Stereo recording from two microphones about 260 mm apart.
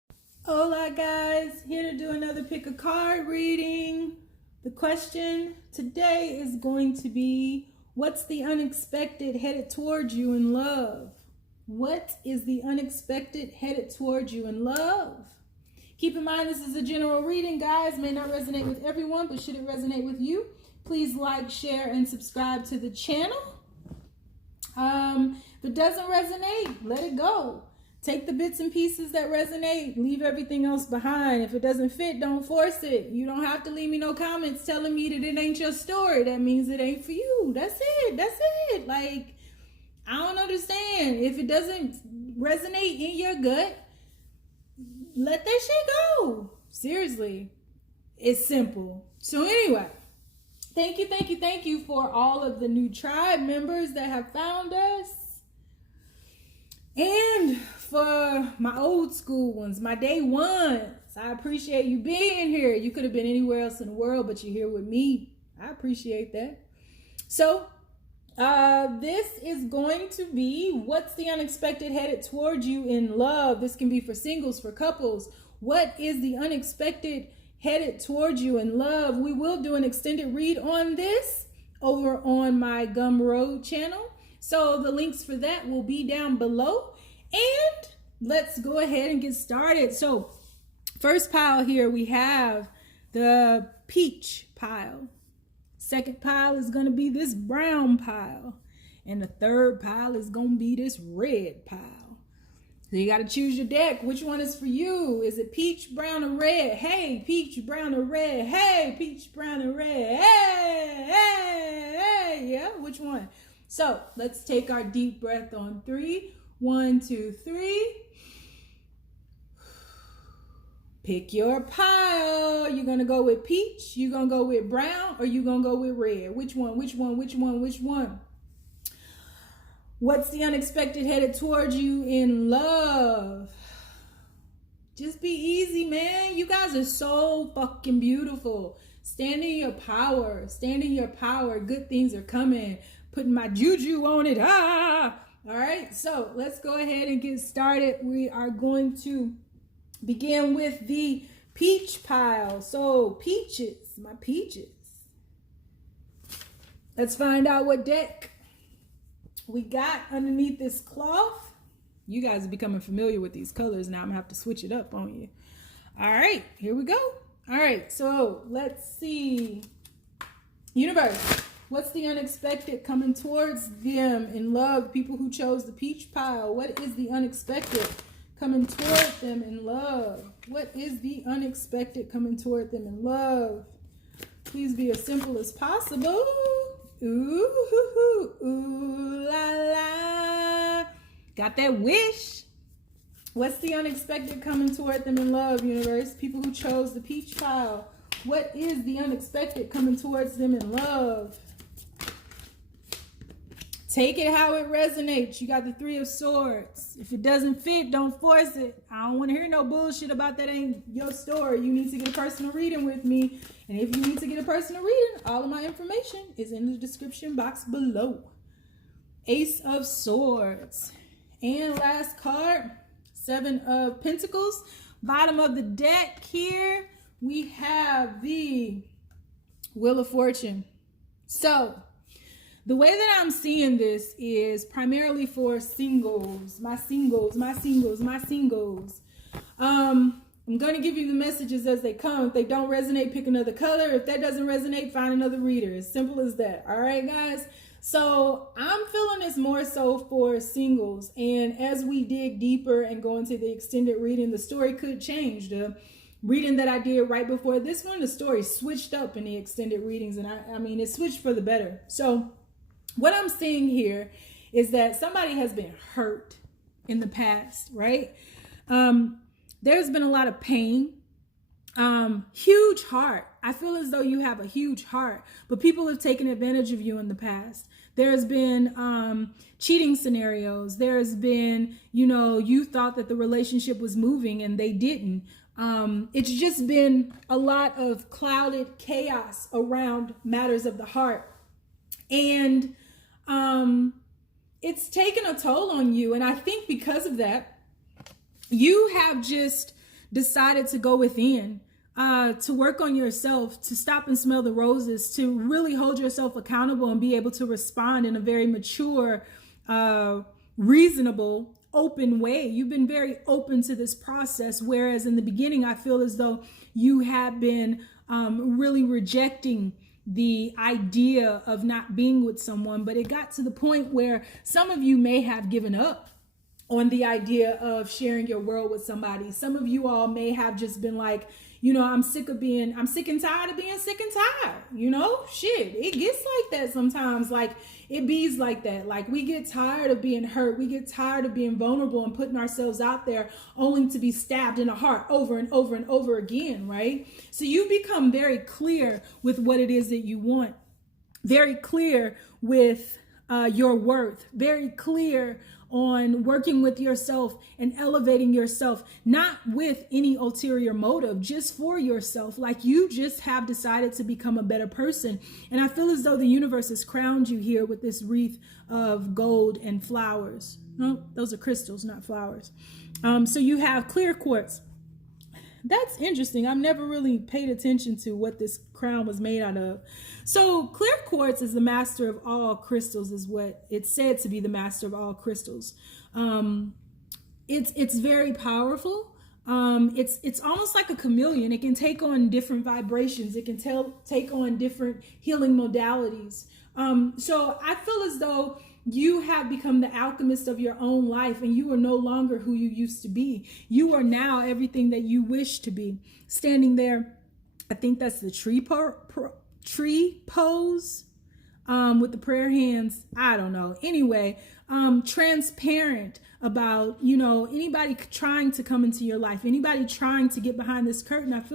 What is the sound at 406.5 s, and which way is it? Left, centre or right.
Speech, left.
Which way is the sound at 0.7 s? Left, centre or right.
Left.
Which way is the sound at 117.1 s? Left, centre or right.
Left.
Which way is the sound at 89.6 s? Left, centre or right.
Left.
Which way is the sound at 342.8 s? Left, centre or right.
Left.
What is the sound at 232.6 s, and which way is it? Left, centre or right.
A woman's voice, left.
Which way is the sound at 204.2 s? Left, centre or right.
Left.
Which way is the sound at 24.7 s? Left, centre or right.
Left.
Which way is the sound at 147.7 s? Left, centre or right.
Left.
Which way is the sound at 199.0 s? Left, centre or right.
Left.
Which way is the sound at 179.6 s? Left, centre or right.
Left.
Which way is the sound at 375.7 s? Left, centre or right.
Left.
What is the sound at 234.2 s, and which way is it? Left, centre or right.
Speech, left.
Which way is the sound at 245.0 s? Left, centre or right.
Left.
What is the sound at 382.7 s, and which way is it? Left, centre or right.
Speech, left.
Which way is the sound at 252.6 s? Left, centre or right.
Left.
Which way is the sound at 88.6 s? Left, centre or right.
Left.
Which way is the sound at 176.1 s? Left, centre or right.
Left.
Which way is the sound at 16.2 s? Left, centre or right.
Left.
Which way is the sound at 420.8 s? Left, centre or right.
Left.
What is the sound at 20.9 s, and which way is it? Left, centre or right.
Speech, left.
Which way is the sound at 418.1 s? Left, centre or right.
Left.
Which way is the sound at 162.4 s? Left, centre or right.
Left.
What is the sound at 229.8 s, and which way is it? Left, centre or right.
Speech, left.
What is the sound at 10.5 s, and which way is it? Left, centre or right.
Speech, left.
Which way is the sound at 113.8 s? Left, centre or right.
Left.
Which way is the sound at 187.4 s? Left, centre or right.
Left.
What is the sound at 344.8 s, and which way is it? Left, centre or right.
Speech, left.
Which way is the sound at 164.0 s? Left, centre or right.
Left.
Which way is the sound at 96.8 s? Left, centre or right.
Left.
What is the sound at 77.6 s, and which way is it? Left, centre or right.
Speech, left.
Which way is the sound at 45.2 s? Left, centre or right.
Left.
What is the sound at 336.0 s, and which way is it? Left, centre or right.
Speech, left.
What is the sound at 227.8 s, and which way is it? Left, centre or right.
Speech, left.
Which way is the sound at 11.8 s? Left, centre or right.
Left.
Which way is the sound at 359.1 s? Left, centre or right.
Left.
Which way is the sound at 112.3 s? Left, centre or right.
Left.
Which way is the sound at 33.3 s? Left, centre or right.
Left.